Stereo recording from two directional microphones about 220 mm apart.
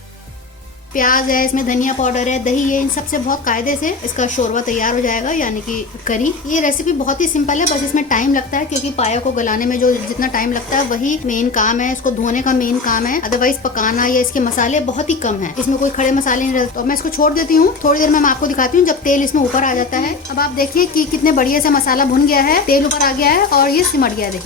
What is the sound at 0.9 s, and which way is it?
A woman's voice, 40° left (ahead or behind).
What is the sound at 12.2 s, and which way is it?
A woman's voice, 35° left (ahead or behind).